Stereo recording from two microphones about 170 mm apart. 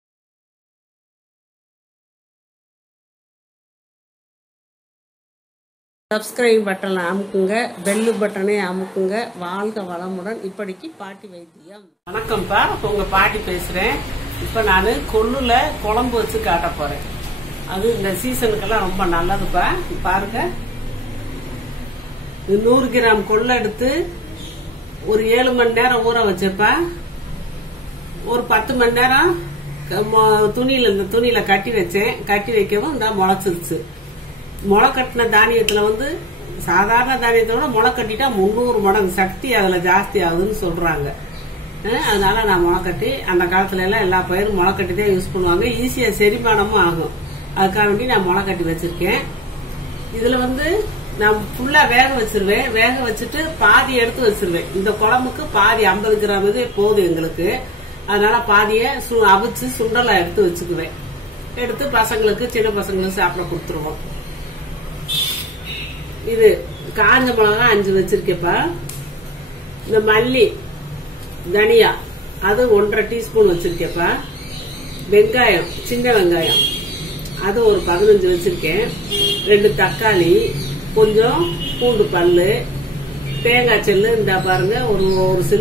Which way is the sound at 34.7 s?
60° right (ahead or behind).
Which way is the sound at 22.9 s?
60° right (ahead or behind).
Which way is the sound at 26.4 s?
60° right (ahead or behind).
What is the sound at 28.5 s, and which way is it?
A woman's voice, 65° right (ahead or behind).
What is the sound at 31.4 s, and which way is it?
A woman's voice, 60° right (ahead or behind).